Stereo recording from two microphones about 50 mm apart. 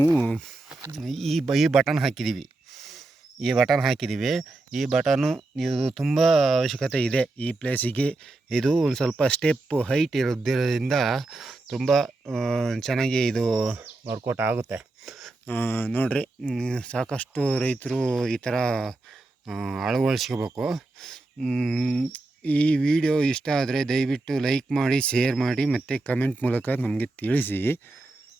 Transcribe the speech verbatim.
ಈ ಬ ಈ ಬಟನ್ ಹಾಕಿದ್ದೀವಿ ಈ ಬಟನ್ ಹಾಕಿದ್ದೀವಿ ಈ ಬಟನು ಇದು ತುಂಬ ಅವಶ್ಯಕತೆ ಇದೆ ಈ ಪ್ಲೇಸಿಗೆ. ಇದು ಒಂದು ಸ್ವಲ್ಪ ಸ್ಟೆಪ್ ಹೈಟ್ ಇರೋದ್ರಿಂದ ತುಂಬ ಚೆನ್ನಾಗಿ ಇದು ವರ್ಕೌಟ್ ಆಗುತ್ತೆ. ನೋಡಿರಿ, ಸಾಕಷ್ಟು ರೈತರು ಈ ಥರ ಅಳವಡಿಸ್ಕೋಬೇಕು. ಈ ವಿಡಿಯೋ ಇಷ್ಟ ಆದರೆ ದಯವಿಟ್ಟು ಲೈಕ್ ಮಾಡಿ, ಶೇರ್ ಮಾಡಿ ಮತ್ತು ಕಮೆಂಟ್ ಮೂಲಕ ನಮಗೆ ತಿಳಿಸಿ.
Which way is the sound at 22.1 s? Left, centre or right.
Left.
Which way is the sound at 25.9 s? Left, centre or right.
Left.